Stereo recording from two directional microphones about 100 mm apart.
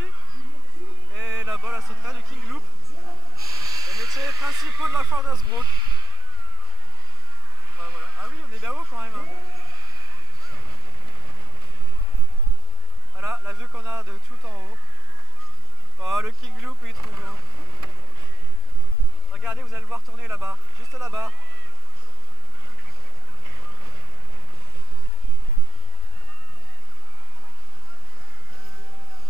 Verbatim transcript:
et là-bas la sauterelle du King Loop. Les métiers principaux de la foire d'Hazebrouck. Bah, voilà. Ah oui, on est bien haut quand même. Hein. Voilà la vue qu'on a de tout en haut. Oh, le King Loop il est trop beau. Regardez, vous allez le voir tourner là-bas, juste là-bas.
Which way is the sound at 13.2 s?
20° right (ahead or behind).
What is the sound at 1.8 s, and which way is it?
A man's voice, 5° right (ahead or behind).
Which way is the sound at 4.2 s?
35° right (ahead or behind).